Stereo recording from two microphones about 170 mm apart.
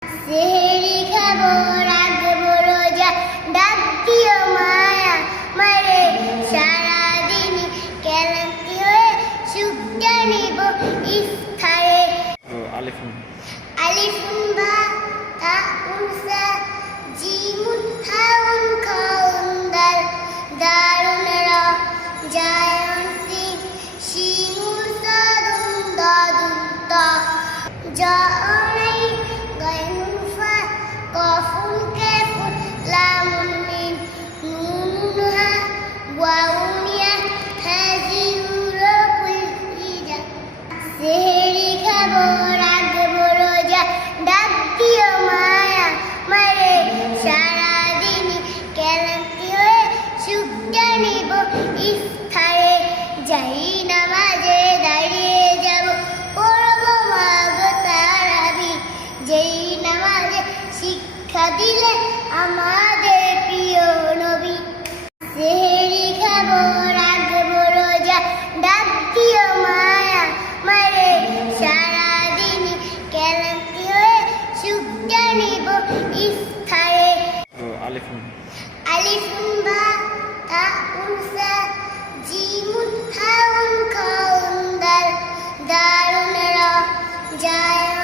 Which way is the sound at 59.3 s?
Centre (ahead or behind).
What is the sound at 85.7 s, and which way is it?
Child singing, centre (ahead or behind).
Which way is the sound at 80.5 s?
Centre (ahead or behind).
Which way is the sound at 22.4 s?
Centre (ahead or behind).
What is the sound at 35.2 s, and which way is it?
Music, 5° left (ahead or behind).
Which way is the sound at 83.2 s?
Centre (ahead or behind).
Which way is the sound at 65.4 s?
30° right (ahead or behind).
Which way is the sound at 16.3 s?
Centre (ahead or behind).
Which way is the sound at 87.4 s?
Centre (ahead or behind).